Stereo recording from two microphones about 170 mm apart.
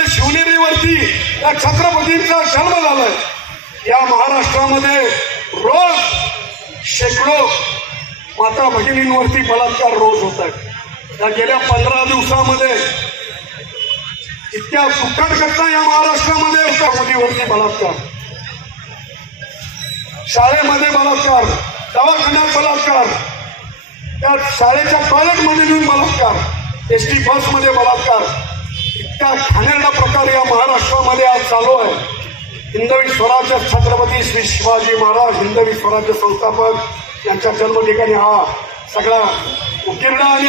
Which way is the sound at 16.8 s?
40° left (ahead or behind).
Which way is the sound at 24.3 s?
45° left (ahead or behind).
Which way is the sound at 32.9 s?
35° left (ahead or behind).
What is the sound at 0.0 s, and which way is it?
A man's voice, 40° left (ahead or behind).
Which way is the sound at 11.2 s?
45° left (ahead or behind).